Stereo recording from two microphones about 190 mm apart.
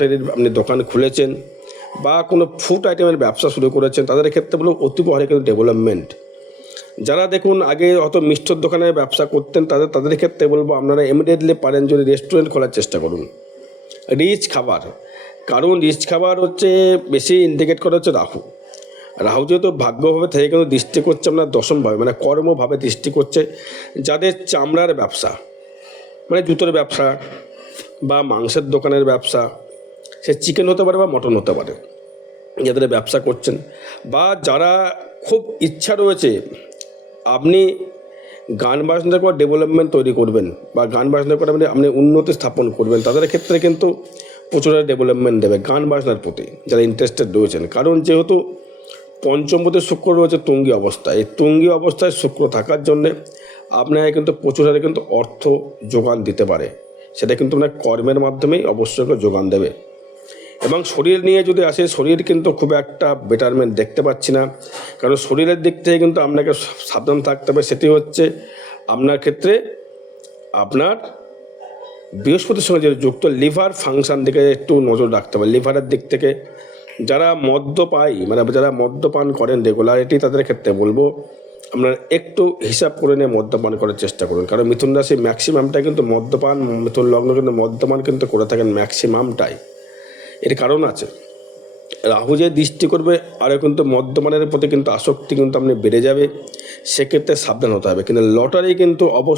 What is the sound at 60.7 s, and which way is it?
A man's voice, 55° left (ahead or behind).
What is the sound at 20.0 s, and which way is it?
Speech, 55° left (ahead or behind).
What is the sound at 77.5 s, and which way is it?
A man's voice, 60° left (ahead or behind).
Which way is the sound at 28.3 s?
60° left (ahead or behind).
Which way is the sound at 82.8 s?
50° left (ahead or behind).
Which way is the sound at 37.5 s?
55° left (ahead or behind).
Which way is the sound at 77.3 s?
40° left (ahead or behind).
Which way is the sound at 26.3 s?
65° left (ahead or behind).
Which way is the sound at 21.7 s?
60° left (ahead or behind).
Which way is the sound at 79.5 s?
60° left (ahead or behind).